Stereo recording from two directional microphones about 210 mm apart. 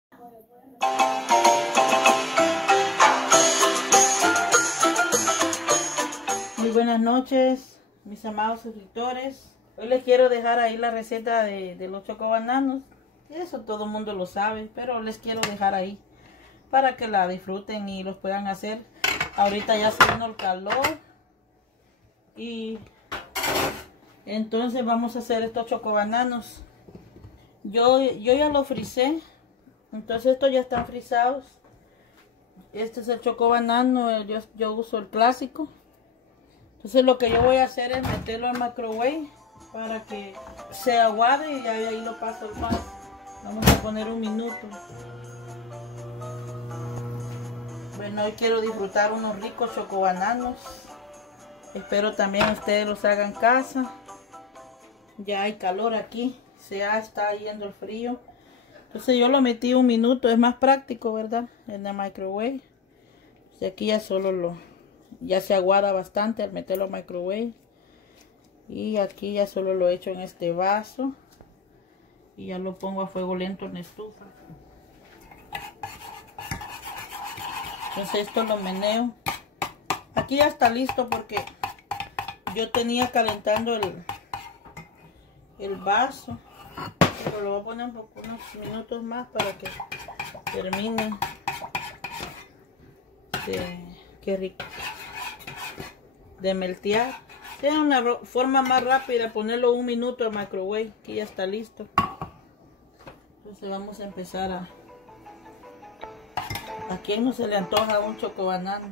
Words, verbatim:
Muy buenas noches, mis amados suscriptores. Hoy les quiero dejar ahí la receta de, de los chocobananos. Eso todo el mundo lo sabe, pero les quiero dejar ahí para que la disfruten y los puedan hacer. Ahorita ya se vino el calor y entonces vamos a hacer estos chocobananos. Yo, yo ya lo frisé, entonces estos ya están frisados. Este es el chocobanano, yo, yo uso el clásico. Entonces lo que yo voy a hacer es meterlo al microwave para que se aguade y ahí, ahí lo paso al pan. Vamos a poner un minuto. Bueno, hoy quiero disfrutar unos ricos chocobananos. Espero también ustedes los hagan en casa. Ya hay calor aquí, se ya está yendo el frío. Entonces yo lo metí un minuto, es más práctico, ¿verdad? En el microwave. Y aquí ya solo lo, ya se aguada bastante al meterlo al microwave. Y aquí ya solo lo echo en este vaso. Y ya lo pongo a fuego lento en la estufa. Entonces esto lo meneo. Aquí ya está listo porque yo tenía calentando el, el vaso. Pero lo voy a poner un poco, unos minutos más para que termine. De, qué rico. De meltear. Es una forma más rápida ponerlo un minuto al microwave. Aquí ya está listo. Entonces vamos a empezar a... ¿A quién no se le antoja un chocobanano?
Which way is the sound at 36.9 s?
45° left (ahead or behind).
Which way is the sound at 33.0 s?
50° left (ahead or behind).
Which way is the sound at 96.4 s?
50° left (ahead or behind).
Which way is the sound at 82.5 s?
40° left (ahead or behind).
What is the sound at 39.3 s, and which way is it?
Music, centre (ahead or behind).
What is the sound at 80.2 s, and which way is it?
Speech, 55° left (ahead or behind).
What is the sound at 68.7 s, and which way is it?
Speech, 45° left (ahead or behind).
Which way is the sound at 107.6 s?
Centre (ahead or behind).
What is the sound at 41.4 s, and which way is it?
Speech, centre (ahead or behind).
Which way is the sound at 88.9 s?
50° left (ahead or behind).